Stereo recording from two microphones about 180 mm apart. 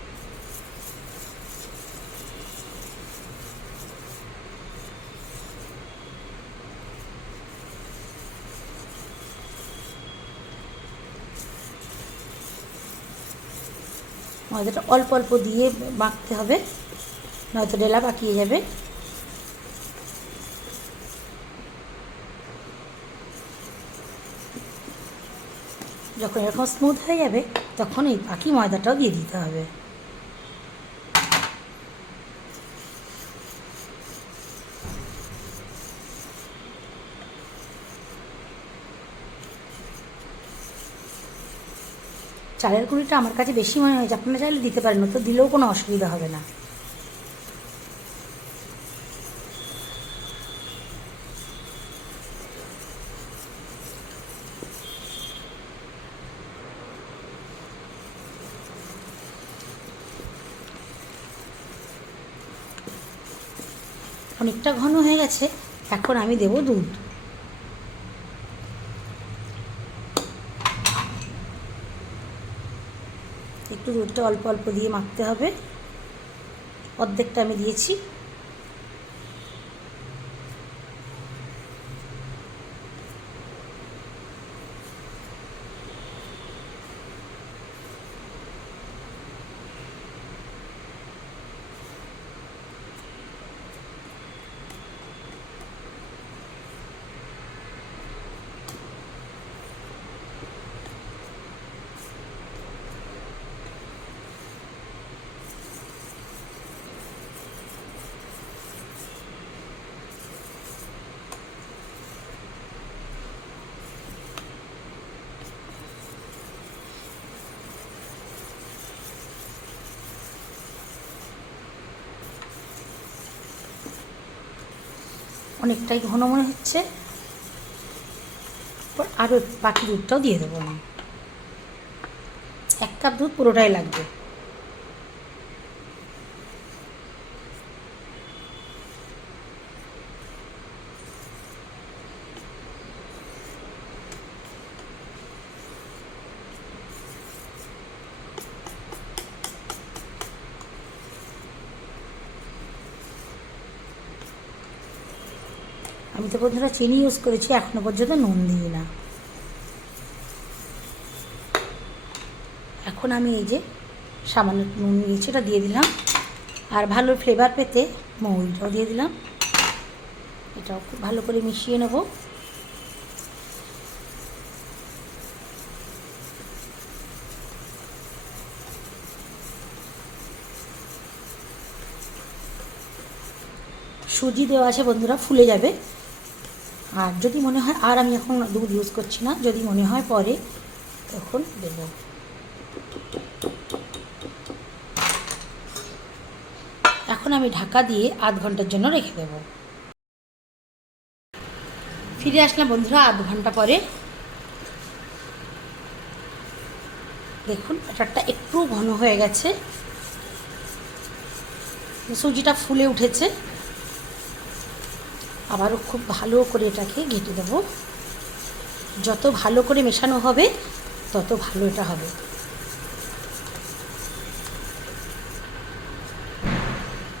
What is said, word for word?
ময়দাটা অল্প অল্প দিয়ে মাখতে হবে, নয়তো ডেলা পাকিয়ে যাবে। যখন এরকম স্মুথ হয়ে যাবে তখন এই বাকি ময়দাটাও দিয়ে দিতে হবে। চালের গুঁড়িটা আমার কাছে বেশি মনে হয়েছে, আপনারা চাইলে দিতে পারেন, তো দিলেও কোনো অসুবিধা হবে না। অনেকটা ঘন হয়ে গেছে, এখন আমি দেব দুধ। একটু দুধটা অল্প অল্প দিয়ে মাখতে হবে, অর্ধেকটা আমি দিয়েছি। অনেকটাই ঘন মনে হচ্ছে, আরও বাকি দুধটাও দিয়ে দেবো আমি। এক কাপ দুধ পুরোটাই লাগবে। আমি তো বন্ধুরা চিনি ইউজ করেছি, এখনো পর্যন্ত নুন দিই না। এখন আমি এই যে সামান্য নুন নিয়েছি, এটা দিয়ে দিলাম। আর ভালো ফ্লেভার পেতে মৌরিটাও দিয়ে দিলাম। এটাও খুব ভালো করে মিশিয়ে নেব। সুজি দেওয়া আছে বন্ধুরা, ফুলে যাবে। আর যদি মনে হয়, আর আমি এখন দুধ ইউজ করছি না, যদি মনে হয় পরে তখন দেব। এখন আমি ঢাকা দিয়ে আধ ঘন্টার জন্য রেখে দেব। ফিরে আসলাম বন্ধুরা আধ ঘন্টা পরে। দেখুন ব্যাটারটা একটু ঘন হয়ে গেছে, সুজিটা ফুলে উঠেছে। আবারও খুব ভালো করে এটাকে ঘেঁটে দেবো। যত ভালো করে মেশানো হবে তত ভালো এটা হবে।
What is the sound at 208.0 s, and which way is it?
A woman's voice, 25° right (ahead or behind).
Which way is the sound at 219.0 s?
20° right (ahead or behind).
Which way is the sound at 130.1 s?
Centre (ahead or behind).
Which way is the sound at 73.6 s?
15° right (ahead or behind).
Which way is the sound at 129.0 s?
15° right (ahead or behind).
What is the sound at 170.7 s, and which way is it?
Speech, 20° right (ahead or behind).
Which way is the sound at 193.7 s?
10° left (ahead or behind).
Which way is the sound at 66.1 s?
5° right (ahead or behind).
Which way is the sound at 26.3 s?
20° right (ahead or behind).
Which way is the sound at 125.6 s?
15° right (ahead or behind).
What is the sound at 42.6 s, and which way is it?
Speech, 15° right (ahead or behind).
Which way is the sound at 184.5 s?
20° right (ahead or behind).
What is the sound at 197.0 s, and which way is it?
Speech, 25° right (ahead or behind).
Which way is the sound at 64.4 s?
25° right (ahead or behind).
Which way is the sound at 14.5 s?
20° right (ahead or behind).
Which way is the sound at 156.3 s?
10° right (ahead or behind).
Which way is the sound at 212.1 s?
20° right (ahead or behind).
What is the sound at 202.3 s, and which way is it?
A woman's voice, 40° right (ahead or behind).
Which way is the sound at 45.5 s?
10° right (ahead or behind).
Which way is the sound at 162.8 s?
10° right (ahead or behind).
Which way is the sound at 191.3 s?
15° right (ahead or behind).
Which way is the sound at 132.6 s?
15° right (ahead or behind).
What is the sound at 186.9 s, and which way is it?
Speech, 20° right (ahead or behind).